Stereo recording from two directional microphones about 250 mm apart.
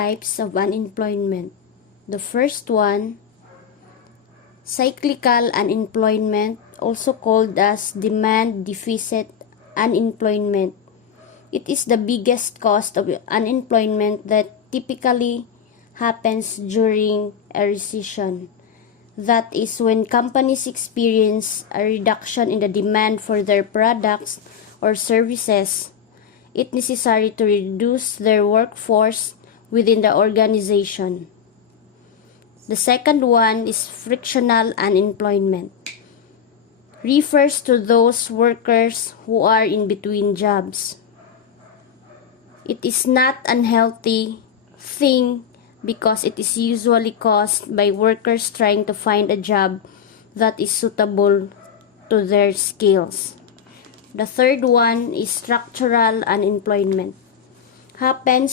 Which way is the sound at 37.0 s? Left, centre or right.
Left.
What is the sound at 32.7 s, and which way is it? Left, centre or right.
A woman's voice, left.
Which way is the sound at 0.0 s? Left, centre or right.
Left.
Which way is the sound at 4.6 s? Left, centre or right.
Left.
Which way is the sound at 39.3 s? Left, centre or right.
Left.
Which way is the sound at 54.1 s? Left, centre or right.
Left.